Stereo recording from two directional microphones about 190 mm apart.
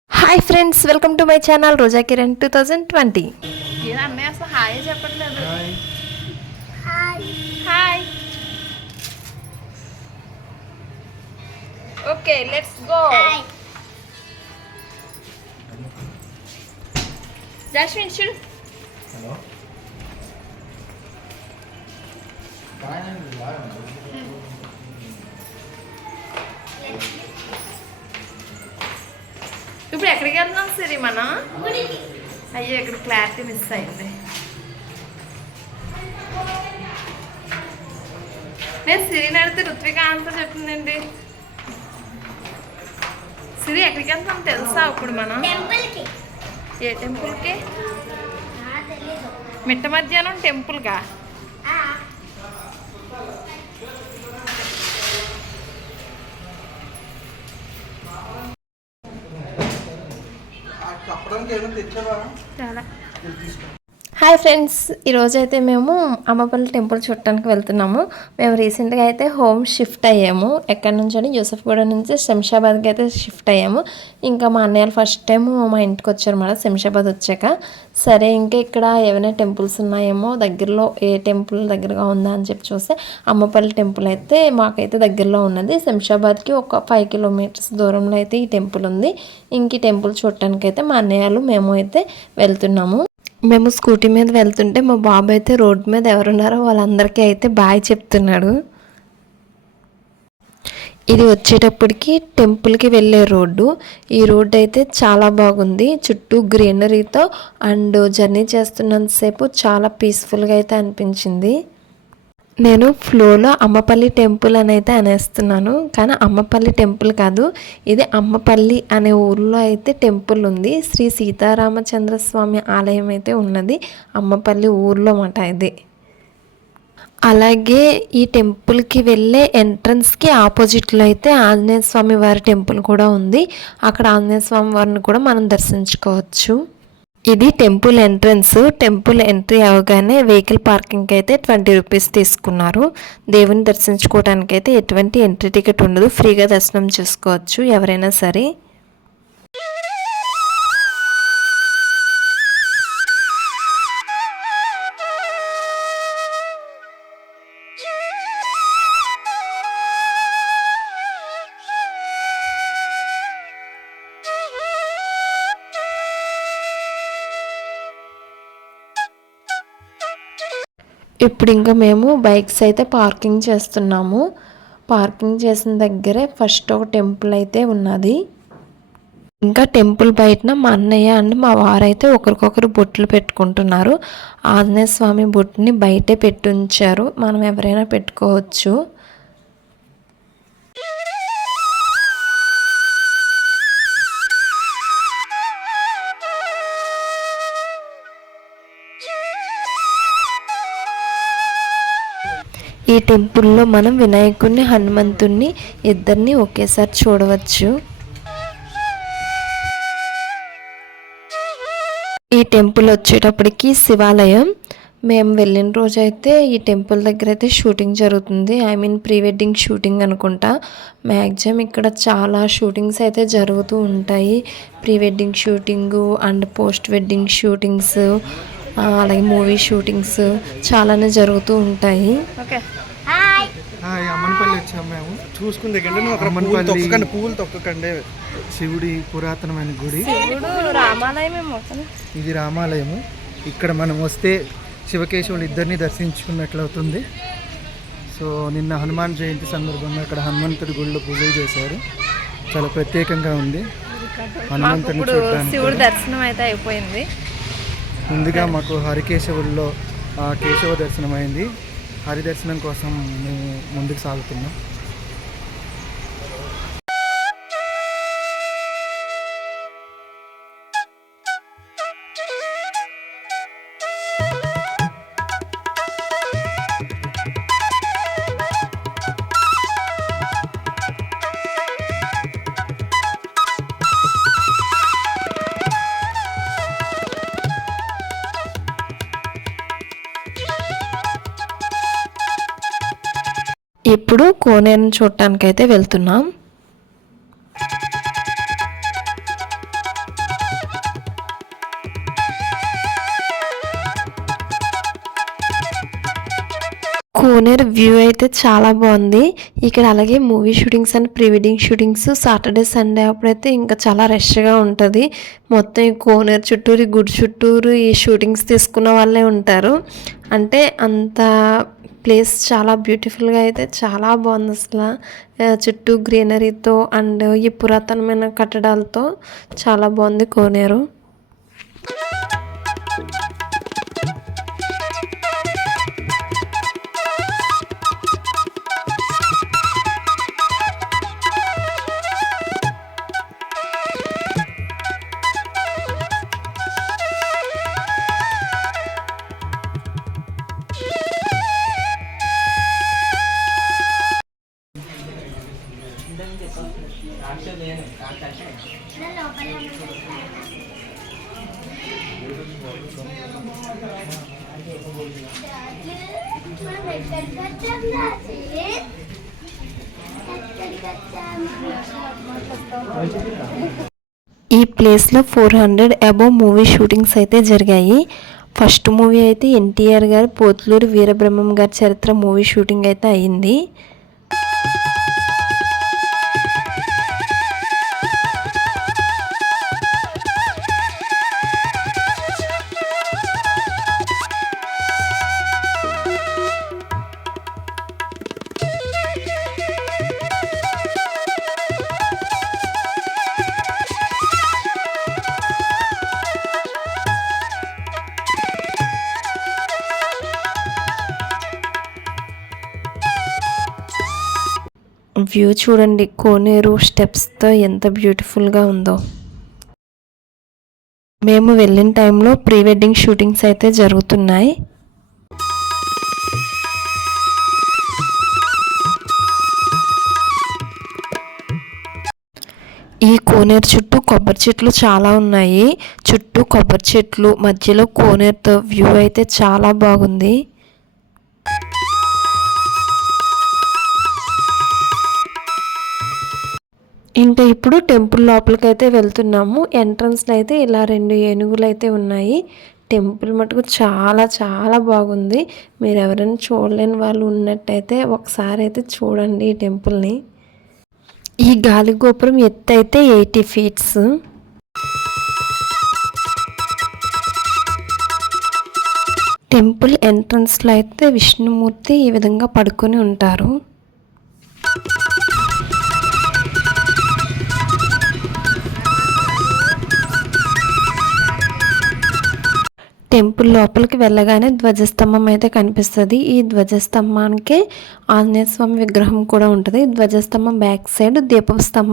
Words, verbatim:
Hi friends, welcome to my channel Roja Kiran two thousand twenty. అన్నయ్య అసలు hi చెప్పట్లేదు. Hi. Okay, let's go. Jasmine చూడు. Hello. ఇప్పుడు ఎక్కడికి వెళ్తున్నాం సరే మనం? అయ్యో, ఇక్కడ క్లారిటీ మిస్ అయింది. నేను సిరిని అడిగితే ఋత్విక ఆన్సర్ చెప్తుందండి. సిరి ఎక్కడికి వెళ్తాం తెలుసా ఇప్పుడు మనం? ఏ టెంపుల్కి? మిట్ట మధ్యాహ్నం టెంపుల్గా? హాయ్ ఫ్రెండ్స్, ఈరోజైతే మేము అమ్మపల్లి టెంపుల్ చూడటానికి వెళ్తున్నాము. మేము రీసెంట్గా అయితే హోమ్ షిఫ్ట్ అయ్యాము. ఎక్కడి నుంచి అని యూసఫ్గూడ నుంచి శంషాబాద్కి అయితే షిఫ్ట్ అయ్యాము. ఇంకా మా అన్నయ్యలు ఫస్ట్ టైం మా ఇంటికి వచ్చారు అన్నమాట శంషాబాద్ వచ్చాక. సరే, ఇంకా ఇక్కడ ఏమైనా టెంపుల్స్ ఉన్నాయేమో దగ్గరలో, ఏ టెంపుల్ దగ్గరగా ఉందా అని చెప్పి చూస్తే అమ్మపల్లి టెంపుల్ అయితే మాకైతే దగ్గరలో ఉన్నది. శంషాబాద్కి ఒక ఫైవ్ కిలోమీటర్స్ దూరంలో అయితే ఈ టెంపుల్ ఉంది. ఇంక ఈ టెంపుల్ చూడటానికి అయితే మా అన్నయ్యలు మేము అయితే వెళ్తున్నాము. మేము స్కూటీ మీద వెళ్తుంటే మా బాబు అయితే రోడ్డు మీద ఎవరున్నారో వాళ్ళందరికీ అయితే బాయ్ చెప్తున్నాడు. ఇది వచ్చేటప్పటికి టెంపుల్కి వెళ్ళే రోడ్డు. ఈ రోడ్డు అయితే చాలా బాగుంది, చుట్టూ గ్రీనరీతో. అండ్ జర్నీ చేస్తున్నంతసేపు చాలా పీస్ఫుల్గా అయితే అనిపించింది. నేను ఫ్లోలో అమ్మపల్లి టెంపుల్ అని అయితే అనేస్తున్నాను, కానీ అమ్మపల్లి టెంపుల్ కాదు, ఇది అమ్మపల్లి అనే ఊర్లో అయితే టెంపుల్ ఉంది. శ్రీ సీతారామచంద్ర స్వామి ఆలయం అయితే ఉన్నది అమ్మపల్లి ఊర్లో మాట ఇది. అలాగే ఈ టెంపుల్కి వెళ్ళే ఎంట్రన్స్కి ఆపోజిట్లో అయితే ఆంజనేయ స్వామి వారి టెంపుల్ కూడా ఉంది. అక్కడ ఆంజనేయ స్వామి వారిని కూడా మనం దర్శించుకోవచ్చు. ఇది టెంపుల్ ఎంట్రన్స్. టెంపుల్ ఎంట్రీ అవగానే వెహికల్ పార్కింగ్కి అయితే ట్వంటీ రూపీస్ తీసుకున్నారు. దేవుని దర్శించుకోవడానికి అయితే ఎటువంటి ఎంట్రీ టికెట్ ఉండదు, ఫ్రీగా దర్శనం చేసుకోవచ్చు ఎవరైనా సరే. ఇప్పుడు ఇంకా మేము బైక్స్ అయితే పార్కింగ్ చేస్తున్నాము. పార్కింగ్ చేసిన దగ్గరే ఫస్ట్ ఒక టెంపుల్ అయితే ఉన్నది. ఇంకా టెంపుల్ బయటన మా అన్నయ్య అండ్ మా వారైతే ఒకరికొకరు బొట్లు పెట్టుకుంటున్నారు. ఆంజనేయ స్వామి బొట్టుని బయటే పెట్టి ఉంచారు, మనం ఎవరైనా పెట్టుకోవచ్చు. ఈ టెంపుల్లో మనం వినాయకుడిని, హనుమంతుడిని ఇద్దరిని ఒకేసారి చూడవచ్చు. ఈ టెంపుల్ వచ్చేటప్పటికి శివాలయం. మేము వెళ్ళిన రోజైతే ఈ టెంపుల్ దగ్గర అయితే షూటింగ్ జరుగుతుంది. I mean pre wedding shooting అనుకుంటా. మ్యాక్సిమం ఇక్కడ చాలా షూటింగ్స్ అయితే జరుగుతూ ఉంటాయి. Pre wedding shooting and post wedding shootings, అలాగే మూవీ షూటింగ్స్ చాలానే జరుగుతూ ఉంటాయి. అమ్మన్పల్లి వచ్చాము మేము. చూసుకుని దగ్గర పువ్వులు తొక్కకండి. శివుడి పురాతనమైన గుడి ఇది, రామాలయము. ఇక్కడ మనం వస్తే శివకేశవులు ఇద్దరిని దర్శించుకున్నట్లు అవుతుంది. సో నిన్న హనుమాన్ జయంతి సందర్భంగా ఇక్కడ హనుమంతుడి గుడిలో పూజలు చేశారు. చాలా ప్రత్యేకంగా ఉంది. హనుమంతుడిని చూడడానికి శివుడి దర్శనం అయితే అయిపోయింది. ముందుగా మాకు హరికేశవుల్లో కేశవ దర్శనం అయింది. హరి దర్శనం కోసం మేము ముందుకు సాగుతున్నాం. ఇప్పుడు కోనేరుని చూడటానికి అయితే వెళ్తున్నాం. కోనేరు వ్యూ అయితే చాలా బాగుంది. ఇక్కడ అలాగే movie shootings and pre wedding shootings Saturday Sunday అప్పుడైతే ఇంకా చాలా రష్గా ఉంటుంది. మొత్తం ఈ కోనేరు చుట్టూరు గుడి చుట్టూరు ఈ షూటింగ్స్ తీసుకున్న వాళ్ళే ఉంటారు. అంటే అంత ప్లేస్ చాలా బ్యూటిఫుల్గా అయితే చాలా బాగుంది. అసలు చుట్టూ గ్రీనరీతో అండ్ ఈ పురాతనమైన కట్టడాలతో చాలా బాగుంది కోనేరు. ఈ ప్లేస్లో four hundred above movie shootings అయితే జరిగాయి. ఫస్ట్ మూవీ అయితే ఎన్టీఆర్ గారు పోతులూరు వీరబ్రహ్మం గారి చరిత్ర మూవీ షూటింగ్ అయితే అయ్యింది. వ్యూ చూడండి, కోనేరు స్టెప్స్తో ఎంత బ్యూటిఫుల్గా ఉందో. మేము వెళ్ళిన టైంలో ప్రీ వెడ్డింగ్ షూటింగ్స్ అయితే జరుగుతున్నాయి. ఈ కోనేరు చుట్టూ కొబ్బరి చెట్లు చాలా ఉన్నాయి. చుట్టూ కొబ్బరి చెట్లు మధ్యలో కోనేరుతో వ్యూ అయితే చాలా బాగుంది. ఇంకా ఇప్పుడు టెంపుల్ లోపలికి అయితే వెళ్తున్నాము. ఎంట్రన్స్లో అయితే ఇలా రెండు ఏనుగులు అయితే ఉన్నాయి. టెంపుల్ మటుకు చాలా చాలా బాగుంది. మీరు ఎవరైనా చూడలేని వాళ్ళు ఉన్నట్టయితే ఒకసారి అయితే చూడండి ఈ టెంపుల్ని. ఈ గాలి గోపురం ఎత్తు అయితే ఎయిటీ ఫీట్స్. టెంపుల్ ఎంట్రన్స్లో అయితే విష్ణుమూర్తి ఈ విధంగా పడుకొని ఉంటారు. టెంపుల్ లోపలికి వెళ్ళగానే ధ్వజస్తంభం అయితే కనిపిస్తుంది. ఈ ధ్వజస్తంభానికి ఆంజనేయ స్వామి విగ్రహం కూడా ఉంటుంది. ధ్వజస్తంభం బ్యాక్ సైడ్ దీపస్తంభం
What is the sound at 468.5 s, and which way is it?
Music, centre (ahead or behind).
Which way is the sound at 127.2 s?
60° right (ahead or behind).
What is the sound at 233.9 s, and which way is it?
Speech, 5° left (ahead or behind).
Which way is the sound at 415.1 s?
50° right (ahead or behind).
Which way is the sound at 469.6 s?
55° right (ahead or behind).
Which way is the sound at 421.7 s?
50° right (ahead or behind).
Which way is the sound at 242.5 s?
10° left (ahead or behind).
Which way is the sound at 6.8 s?
10° left (ahead or behind).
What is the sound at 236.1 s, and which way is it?
Speech, 10° left (ahead or behind).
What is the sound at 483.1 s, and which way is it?
A woman's voice, 55° right (ahead or behind).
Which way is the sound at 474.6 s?
Centre (ahead or behind).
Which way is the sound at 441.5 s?
Centre (ahead or behind).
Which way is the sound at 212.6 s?
55° right (ahead or behind).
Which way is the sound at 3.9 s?
5° right (ahead or behind).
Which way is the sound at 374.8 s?
55° right (ahead or behind).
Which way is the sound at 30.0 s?
Centre (ahead or behind).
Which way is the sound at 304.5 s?
Centre (ahead or behind).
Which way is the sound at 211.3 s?
Centre (ahead or behind).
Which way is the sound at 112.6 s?
55° right (ahead or behind).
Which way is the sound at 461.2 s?
60° right (ahead or behind).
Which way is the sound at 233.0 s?
Centre (ahead or behind).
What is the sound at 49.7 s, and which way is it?
A woman's voice, 10° left (ahead or behind).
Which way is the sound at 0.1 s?
65° right (ahead or behind).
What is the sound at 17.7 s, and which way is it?
A woman's voice, 15° left (ahead or behind).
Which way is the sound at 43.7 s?
10° left (ahead or behind).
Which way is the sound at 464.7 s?
Centre (ahead or behind).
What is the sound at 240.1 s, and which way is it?
Speech, 20° right (ahead or behind).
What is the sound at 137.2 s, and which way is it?
Speech, 60° right (ahead or behind).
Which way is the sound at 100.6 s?
55° right (ahead or behind).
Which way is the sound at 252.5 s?
5° left (ahead or behind).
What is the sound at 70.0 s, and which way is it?
A woman's voice, 40° right (ahead or behind).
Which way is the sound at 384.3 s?
Centre (ahead or behind).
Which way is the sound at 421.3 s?
50° right (ahead or behind).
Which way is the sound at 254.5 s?
10° right (ahead or behind).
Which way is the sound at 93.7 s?
45° right (ahead or behind).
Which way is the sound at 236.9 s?
25° left (ahead or behind).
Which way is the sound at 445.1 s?
Centre (ahead or behind).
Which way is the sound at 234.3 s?
10° left (ahead or behind).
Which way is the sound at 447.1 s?
60° right (ahead or behind).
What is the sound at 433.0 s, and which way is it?
A woman's voice, 70° right (ahead or behind).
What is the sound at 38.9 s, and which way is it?
A woman's voice, 10° left (ahead or behind).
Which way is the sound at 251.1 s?
45° left (ahead or behind).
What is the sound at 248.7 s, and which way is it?
A child's voice, 5° left (ahead or behind).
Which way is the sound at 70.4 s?
25° right (ahead or behind).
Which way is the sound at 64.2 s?
35° right (ahead or behind).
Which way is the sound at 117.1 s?
50° right (ahead or behind).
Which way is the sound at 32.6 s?
10° left (ahead or behind).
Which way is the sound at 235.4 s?
25° left (ahead or behind).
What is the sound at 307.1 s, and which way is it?
A woman's voice, 60° right (ahead or behind).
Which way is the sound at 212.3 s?
65° right (ahead or behind).